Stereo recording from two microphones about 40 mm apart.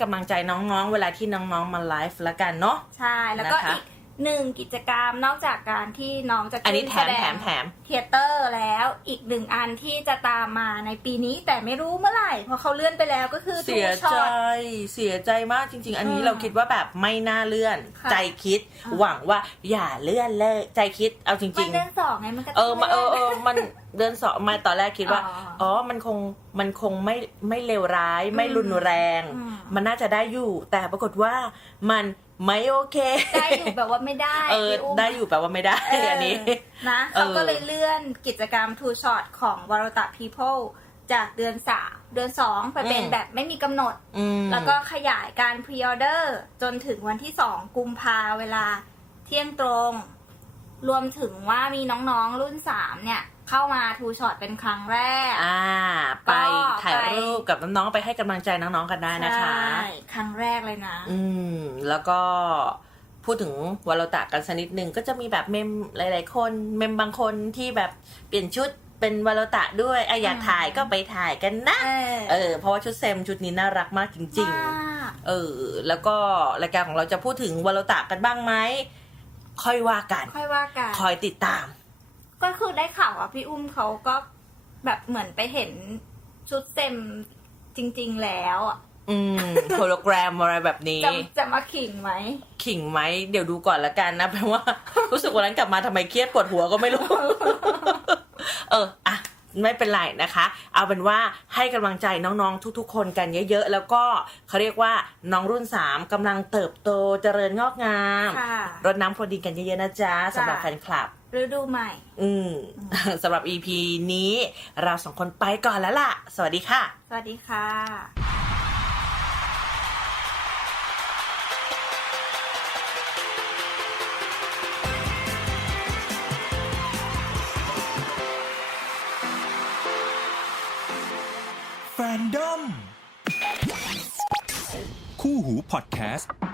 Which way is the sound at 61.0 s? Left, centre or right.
Centre.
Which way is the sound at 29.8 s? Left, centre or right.
Centre.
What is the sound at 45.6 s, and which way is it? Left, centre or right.
A woman's voice, left.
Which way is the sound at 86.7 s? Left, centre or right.
Left.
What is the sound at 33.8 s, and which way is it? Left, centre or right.
A woman's voice, left.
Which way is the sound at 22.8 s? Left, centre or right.
Centre.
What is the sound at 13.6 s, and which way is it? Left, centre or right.
Speech, centre.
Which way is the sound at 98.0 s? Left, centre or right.
Centre.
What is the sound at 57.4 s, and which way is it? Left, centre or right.
Speech, centre.